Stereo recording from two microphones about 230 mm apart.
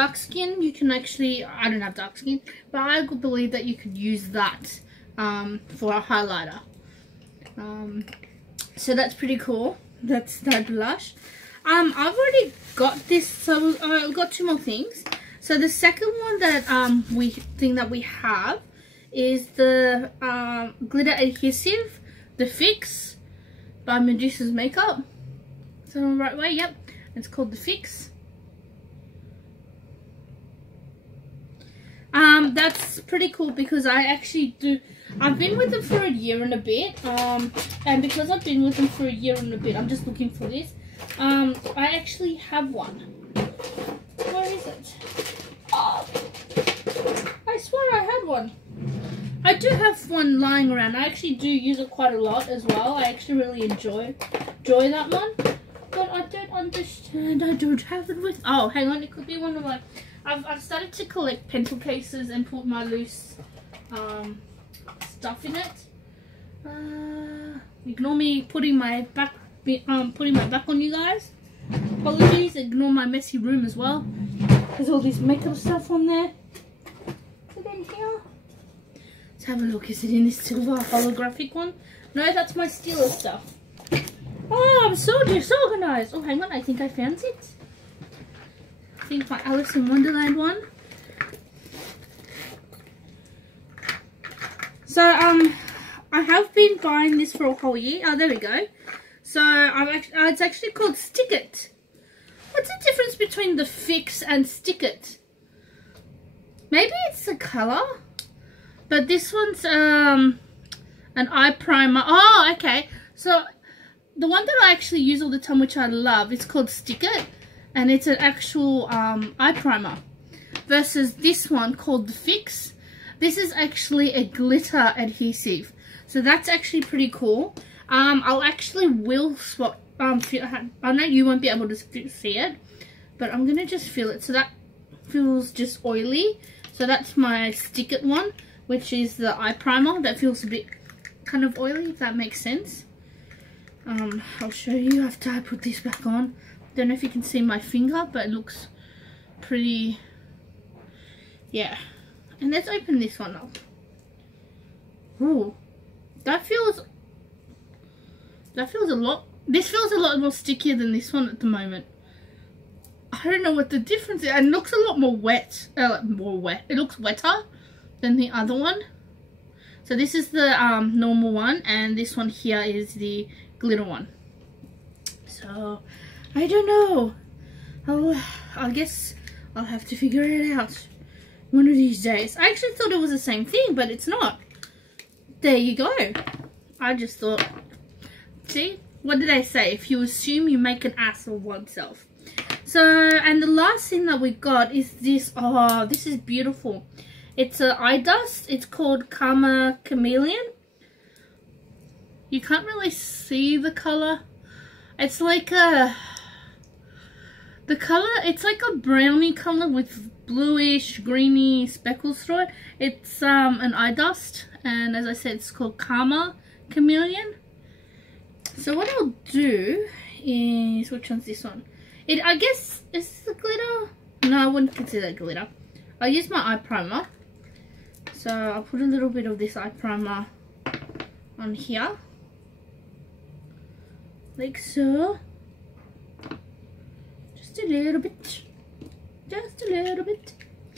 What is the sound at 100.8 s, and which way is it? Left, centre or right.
A woman's voice, centre.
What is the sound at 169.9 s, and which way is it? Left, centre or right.
A woman's voice, centre.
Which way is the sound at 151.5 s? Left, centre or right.
Centre.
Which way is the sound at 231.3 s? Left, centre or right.
Centre.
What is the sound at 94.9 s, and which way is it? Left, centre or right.
Speech, centre.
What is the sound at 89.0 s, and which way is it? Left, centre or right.
A woman's voice, centre.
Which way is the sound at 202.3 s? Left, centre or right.
Centre.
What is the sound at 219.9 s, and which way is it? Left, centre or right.
A woman's voice, centre.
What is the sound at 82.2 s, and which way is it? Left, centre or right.
A woman's voice, centre.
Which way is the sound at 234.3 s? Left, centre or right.
Centre.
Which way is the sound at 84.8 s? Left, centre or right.
Centre.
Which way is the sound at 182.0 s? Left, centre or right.
Centre.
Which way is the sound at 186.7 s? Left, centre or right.
Centre.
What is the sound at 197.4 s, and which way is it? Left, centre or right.
A woman's voice, centre.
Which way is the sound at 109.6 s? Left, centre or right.
Centre.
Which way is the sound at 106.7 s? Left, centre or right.
Centre.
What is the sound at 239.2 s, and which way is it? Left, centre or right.
A woman's voice, centre.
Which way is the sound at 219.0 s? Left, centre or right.
Centre.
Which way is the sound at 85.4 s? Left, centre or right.
Centre.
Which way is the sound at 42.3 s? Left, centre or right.
Left.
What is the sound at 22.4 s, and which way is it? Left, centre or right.
A woman's voice, centre.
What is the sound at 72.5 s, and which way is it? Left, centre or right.
A woman's voice, centre.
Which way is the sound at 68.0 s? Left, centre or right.
Centre.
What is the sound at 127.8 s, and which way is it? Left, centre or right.
A woman's voice, centre.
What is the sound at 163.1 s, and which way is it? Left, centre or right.
A woman's voice, centre.